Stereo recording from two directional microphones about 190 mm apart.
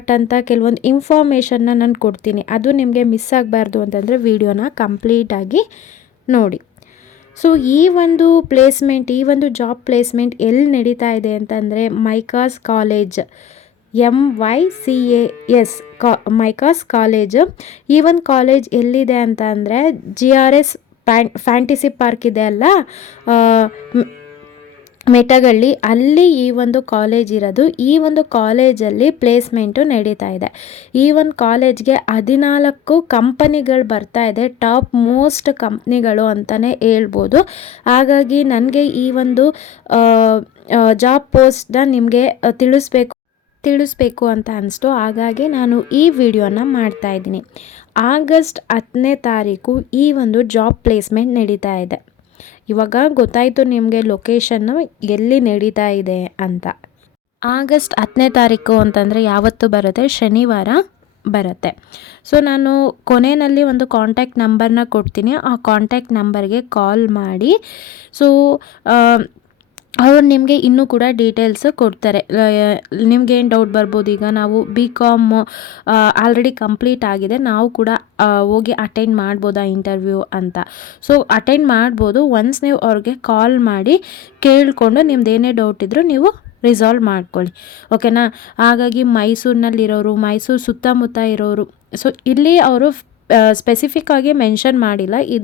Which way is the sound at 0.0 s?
40° left (ahead or behind).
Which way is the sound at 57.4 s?
50° left (ahead or behind).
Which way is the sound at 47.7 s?
40° left (ahead or behind).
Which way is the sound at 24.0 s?
30° left (ahead or behind).